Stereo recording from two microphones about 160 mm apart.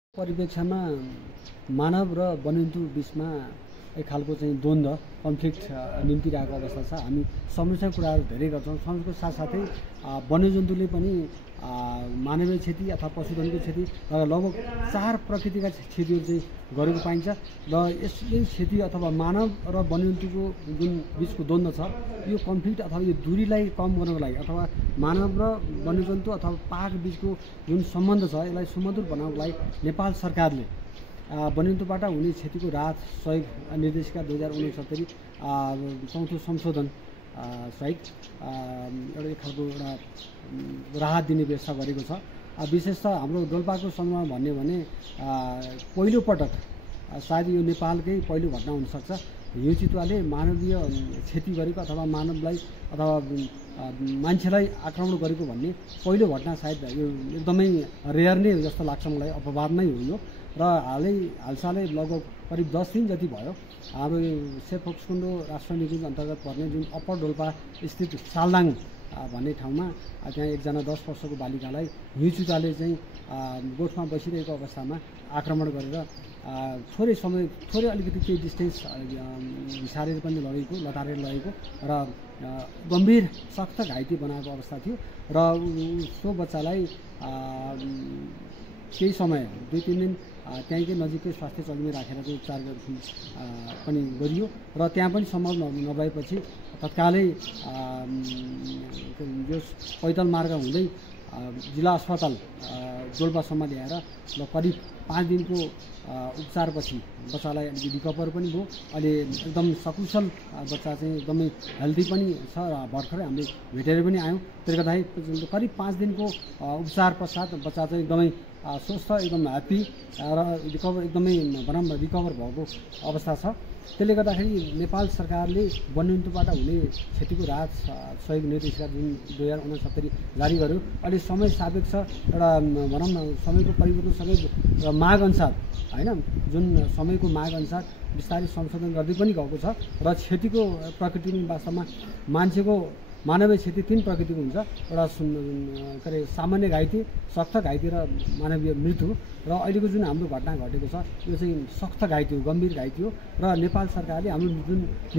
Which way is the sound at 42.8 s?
35° left (ahead or behind).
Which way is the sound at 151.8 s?
40° left (ahead or behind).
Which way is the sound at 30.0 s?
35° left (ahead or behind).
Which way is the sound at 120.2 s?
30° left (ahead or behind).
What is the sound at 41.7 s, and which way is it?
Speech, 25° left (ahead or behind).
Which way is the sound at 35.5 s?
35° left (ahead or behind).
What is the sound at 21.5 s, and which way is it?
Speech, 40° left (ahead or behind).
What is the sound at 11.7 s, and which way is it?
Speech, 40° left (ahead or behind).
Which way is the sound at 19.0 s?
30° left (ahead or behind).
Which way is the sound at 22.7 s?
35° left (ahead or behind).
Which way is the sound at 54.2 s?
35° left (ahead or behind).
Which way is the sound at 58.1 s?
35° left (ahead or behind).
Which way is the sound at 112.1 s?
30° left (ahead or behind).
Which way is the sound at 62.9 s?
45° left (ahead or behind).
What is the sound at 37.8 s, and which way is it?
A man's voice, 35° left (ahead or behind).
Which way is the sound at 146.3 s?
35° left (ahead or behind).